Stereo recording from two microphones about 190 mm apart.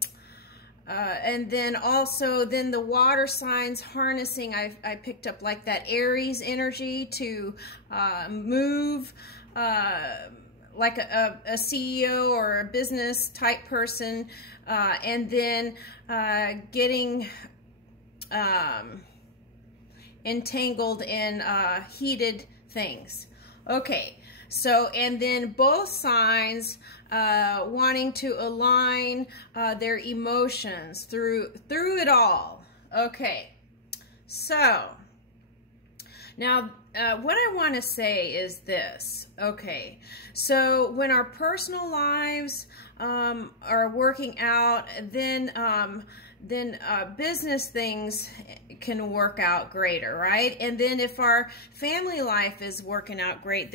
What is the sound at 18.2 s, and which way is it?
A woman's voice, 55° left (ahead or behind).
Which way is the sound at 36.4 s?
55° left (ahead or behind).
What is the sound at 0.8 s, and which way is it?
Speech, 55° left (ahead or behind).